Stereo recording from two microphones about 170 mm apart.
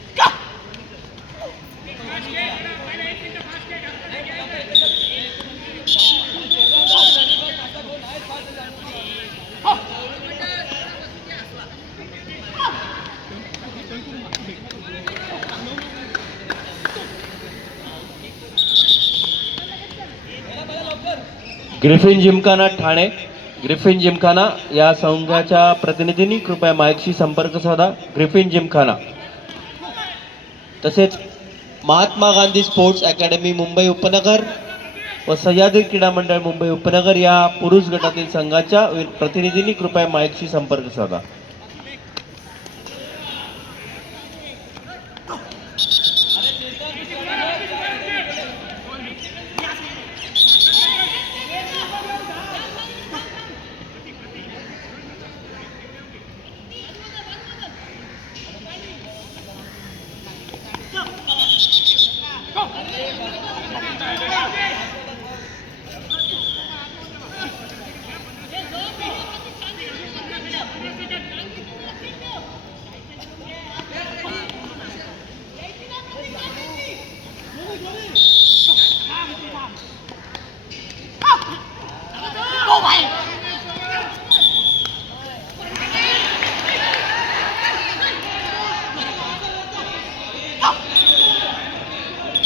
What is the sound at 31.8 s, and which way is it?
Speech, 40° right (ahead or behind).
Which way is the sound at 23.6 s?
30° right (ahead or behind).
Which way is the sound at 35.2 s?
35° right (ahead or behind).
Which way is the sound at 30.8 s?
30° right (ahead or behind).